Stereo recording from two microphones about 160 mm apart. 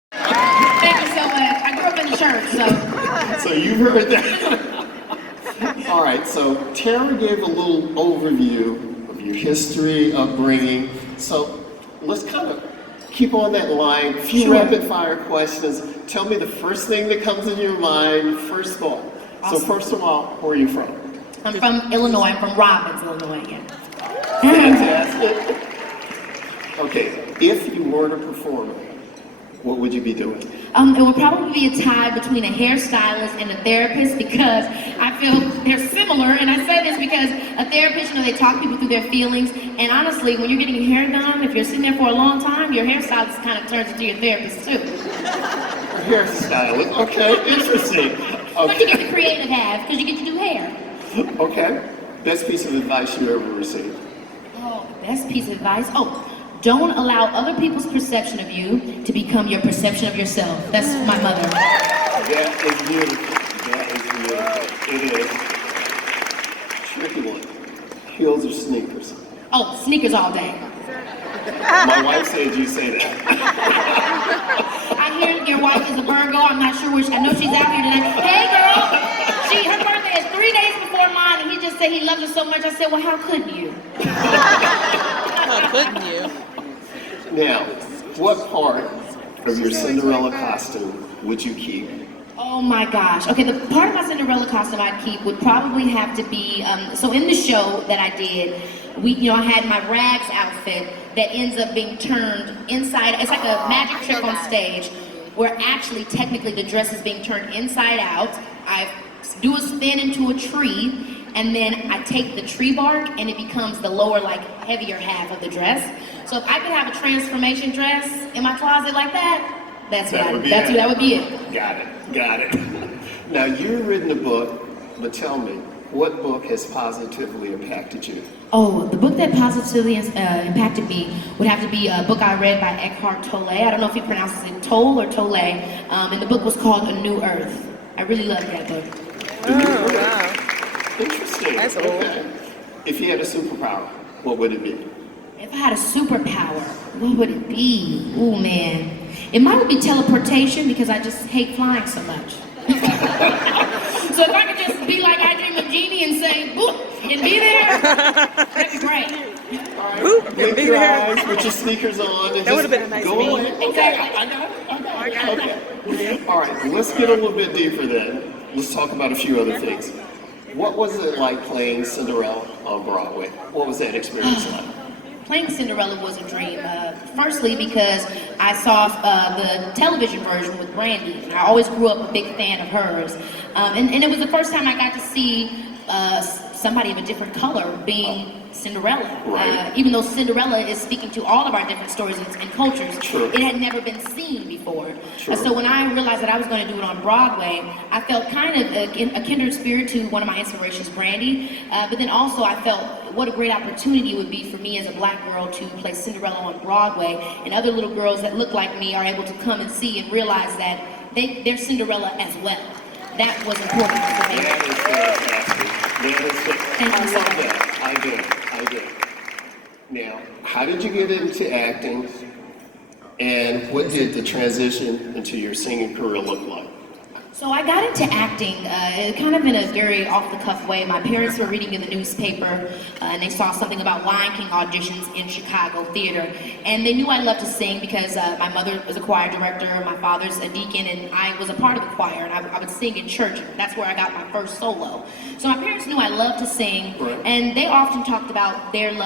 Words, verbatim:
Thank you so much. I grew up in the church, so. So you heard that. All right, so Tara gave a little overview of your history, upbringing. So let's kind of keep on that line. A few sure. rapid fire questions. Tell me the first thing that comes in your mind, first thought. Awesome. So first of all, where are you from? I'm from Illinois. I'm from Robbins, Illinois. Yeah. Fantastic. Okay, if you weren't a performer, what would you be doing? Um, it would probably be a tie between a hairstylist and a therapist because I feel they're similar. And I say this because a therapist, you know, they talk people through their feelings. And honestly, when you're getting your hair done, if you're sitting there for a long time, your hairstylist kind of turns into your therapist too. Hairstylist, okay, interesting. Okay. But you get the creative half because you get to do hair. Okay, best piece of advice you ever received? Oh, best piece of advice? Oh. Don't allow other people's perception of you to become your perception of yourself. That's my mother. That is beautiful. That is beautiful. It is. Tricky one. Heels or sneakers? Oh, sneakers all day. My wife said you say that. I hear your wife is a Virgo. I'm not sure which. I know she's out here tonight. Hey, girl. She, her birthday is three days before mine, and he just said he loves her so much. I said, well, how couldn't you? How couldn't you? Now, what part of your Cinderella costume would you keep? Oh my gosh. Okay, the part of my Cinderella costume I'd keep would probably have to be, um, so in the show that I did, we, you know, I had my rags outfit that ends up being turned inside. It's like a magic trick on stage where actually, technically, the dress is being turned inside out. I do a spin into a tree, and then I take the tree bark and it becomes the lower, like, heavier half of the dress. So if I could have a transformation dress in my closet like that, that's that what would I, that's what, that would be it. Got it, got it. Now, you've written a book, but tell me, what book has positively impacted you? Oh, the book that positively uh, impacted me would have to be a book I read by Eckhart Tolle. I don't know if he pronounces it Tolle or Tolle, um, and the book was called A New Earth. I really loved that book. Oh, wow. Interesting. That's cool. Okay. If you had a superpower, what would it be? If I had a superpower, what would it be? Oh man. It might be teleportation because I just hate flying so much. So if I could just be like I Dream of Jeannie and say, boop, and be there, that'd be great. All right, boop, and be there. Put your sneakers on and that would have been a nice go away. Okay, I got it, I got it. Okay. All right, let's get a little bit deeper then. Let's talk about a few other things. What was it like playing Cinderella on Broadway? What was that experience like? Playing Cinderella was a dream. Uh, firstly, because I saw uh, the television version with Brandy. I always grew up a big fan of hers. Um, and, and it was the first time I got to see uh, somebody of a different color being Cinderella. Right. Uh, even though Cinderella is speaking to all of our different stories and, and cultures, True. It had never been seen before. Uh, so when I realized that I was going to do it on Broadway, I felt kind of a, a kindred spirit to one of my inspirations, Brandy. Uh, but then also I felt what a great opportunity it would be for me as a black girl to play Cinderella on Broadway, and other little girls that look like me are able to come and see and realize that they, they're Cinderella as well. That was important for me. That is fantastic. That is fantastic. I love that. I do. I do. Now, how did you get into acting, and what did the transition into your singing career look like? So I got into acting uh, kind of in a very off-the-cuff way. My parents were reading in the newspaper uh, and they saw something about Lion King auditions in Chicago theater. And they knew I loved to sing because uh, my mother was a choir director, my father's a deacon, and I was a part of the choir, and I, I would sing in church. That's where I got my first solo. So my parents knew I loved to sing, and they often talked about their love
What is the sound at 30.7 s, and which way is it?
A woman's voice, 50° left (ahead or behind).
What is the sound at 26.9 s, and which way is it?
A man's voice, 50° left (ahead or behind).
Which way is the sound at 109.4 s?
50° left (ahead or behind).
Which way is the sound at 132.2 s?
50° left (ahead or behind).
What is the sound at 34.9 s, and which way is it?
A woman's voice, 55° left (ahead or behind).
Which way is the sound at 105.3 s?
50° left (ahead or behind).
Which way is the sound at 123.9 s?
55° left (ahead or behind).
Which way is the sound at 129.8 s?
55° left (ahead or behind).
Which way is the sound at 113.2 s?
50° left (ahead or behind).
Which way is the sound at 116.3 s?
50° left (ahead or behind).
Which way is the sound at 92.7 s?
45° left (ahead or behind).